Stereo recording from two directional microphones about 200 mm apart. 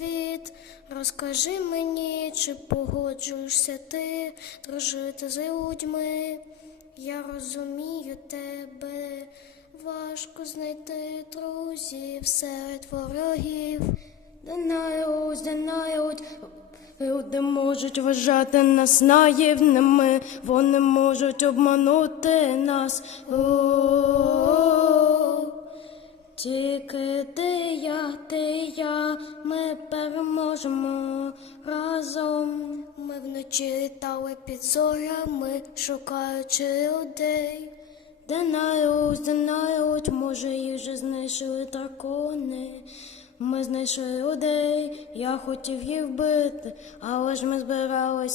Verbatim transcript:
Привіт, розкажи мені, чи погоджуєшся ти дружити з людьми? Я розумію тебе, важко знайти друзів серед ворогів. Знають, знають, люди можуть вважати нас наївними, вони можуть обманути нас. О-о-о. Тільки ти, я, ти, я, ми переможемо разом. Ми вночі літали під зорями, шукаючи людей. Де знають, знають, може їх вже знайшли дракони. Ми знайшли людей, я хотів їх вбити, але ж ми збирались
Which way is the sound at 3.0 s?
55° left (ahead or behind).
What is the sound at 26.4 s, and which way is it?
Music, 30° left (ahead or behind).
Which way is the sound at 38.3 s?
35° left (ahead or behind).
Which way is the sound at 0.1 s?
55° left (ahead or behind).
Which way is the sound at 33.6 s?
55° left (ahead or behind).